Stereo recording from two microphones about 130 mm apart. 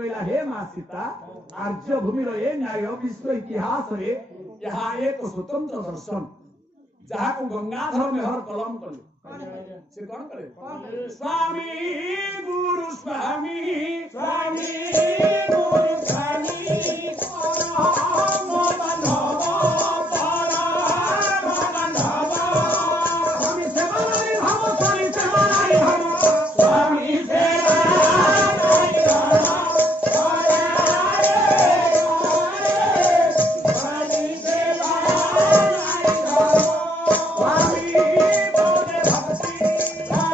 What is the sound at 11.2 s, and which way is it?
A man's voice, centre (ahead or behind).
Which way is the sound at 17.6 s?
10° right (ahead or behind).